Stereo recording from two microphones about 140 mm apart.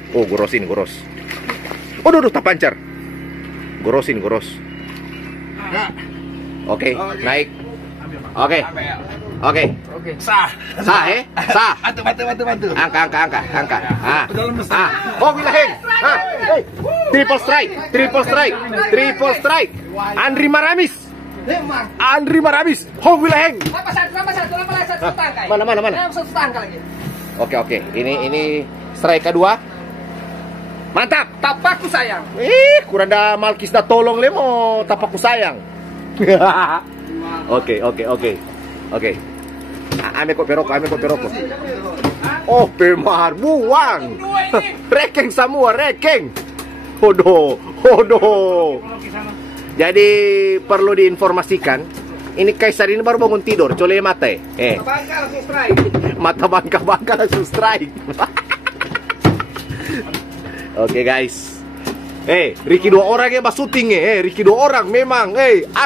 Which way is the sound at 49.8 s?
10° right (ahead or behind).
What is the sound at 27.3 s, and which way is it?
Speech, 10° right (ahead or behind).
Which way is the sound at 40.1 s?
15° right (ahead or behind).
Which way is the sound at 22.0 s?
15° right (ahead or behind).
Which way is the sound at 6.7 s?
10° right (ahead or behind).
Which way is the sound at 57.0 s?
25° right (ahead or behind).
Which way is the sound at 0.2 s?
5° left (ahead or behind).